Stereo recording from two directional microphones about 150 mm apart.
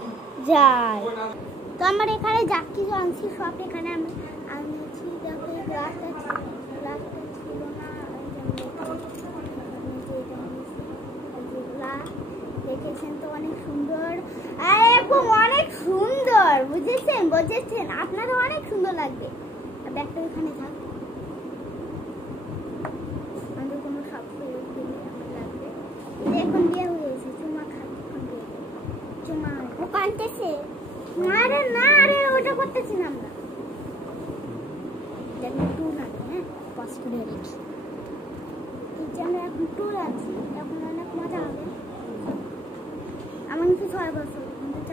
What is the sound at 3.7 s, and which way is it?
A woman's voice, 5° left (ahead or behind).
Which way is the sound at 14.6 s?
20° left (ahead or behind).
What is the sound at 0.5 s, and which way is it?
A child's voice, 5° right (ahead or behind).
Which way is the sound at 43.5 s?
15° left (ahead or behind).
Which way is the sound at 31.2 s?
15° left (ahead or behind).